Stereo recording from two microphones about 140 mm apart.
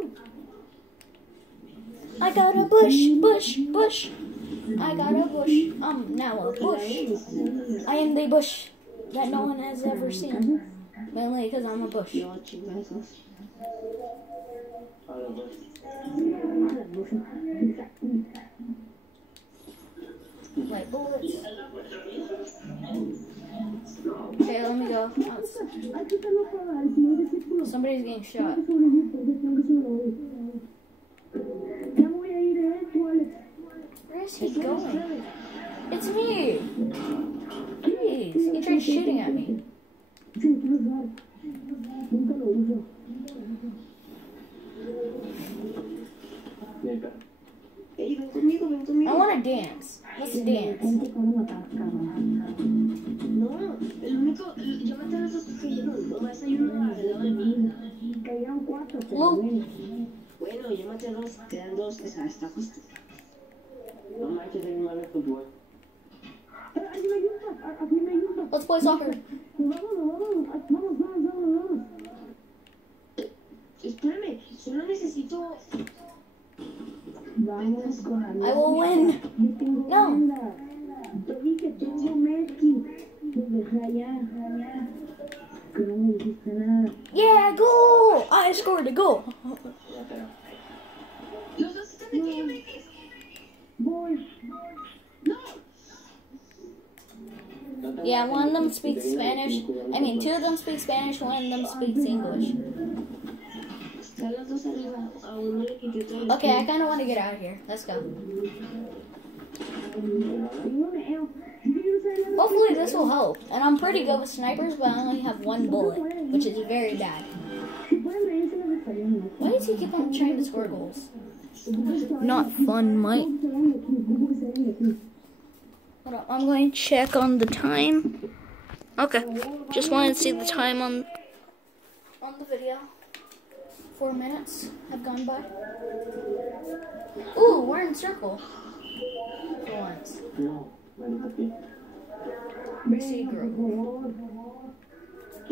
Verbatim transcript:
I got a bush, bush, bush. I got a bush. I'm now a bush. I am the bush that no one has ever seen. Mainly because I'm a bush. Wait, bullets. Okay, let me go. Somebody's getting shot. Where is he going? It's me! Jeez, he tried shooting at me. I want to dance. Let's dance. No, el único, yo me enteré de eso que no desayuno alrededor de mí. Cayeron cuatro, pero bueno. Bueno, yo maté dos, quedan dos, o sea, está justo. No manches, hay una vez con tu Let's play soccer. Espérame, solo necesito... I will win. No. Te dije, tengo Messi. Yeah, goal! I scored a goal. Los dos están aquí, Boy. No. Yeah, one of them speaks Spanish. I mean, two of them speak Spanish, one of them speaks English. Okay, I kind of want to get out of here. Let's go. Hopefully this will help. And I'm pretty good with snipers, but I only have one bullet, which is very bad. Why does he keep on trying to score goals? Not fun, mate. Hold on, I'm going to check on the time. Okay, just wanted to see the time on on the video. Four minutes have gone by. Ooh, we're in circle. For once. Messy group.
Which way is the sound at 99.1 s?
50° left (ahead or behind).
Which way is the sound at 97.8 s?
40° left (ahead or behind).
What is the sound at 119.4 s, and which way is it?
A woman's voice, 55° left (ahead or behind).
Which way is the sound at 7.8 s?
50° left (ahead or behind).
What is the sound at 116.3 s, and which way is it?
A woman's voice, 55° left (ahead or behind).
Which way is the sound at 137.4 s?
65° left (ahead or behind).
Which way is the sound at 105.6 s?
50° left (ahead or behind).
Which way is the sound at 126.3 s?
20° left (ahead or behind).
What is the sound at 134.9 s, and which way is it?
Speech, 60° left (ahead or behind).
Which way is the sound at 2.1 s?
55° left (ahead or behind).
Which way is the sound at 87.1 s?
55° left (ahead or behind).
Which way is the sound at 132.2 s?
55° left (ahead or behind).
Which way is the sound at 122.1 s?
15° left (ahead or behind).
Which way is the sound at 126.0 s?
40° left (ahead or behind).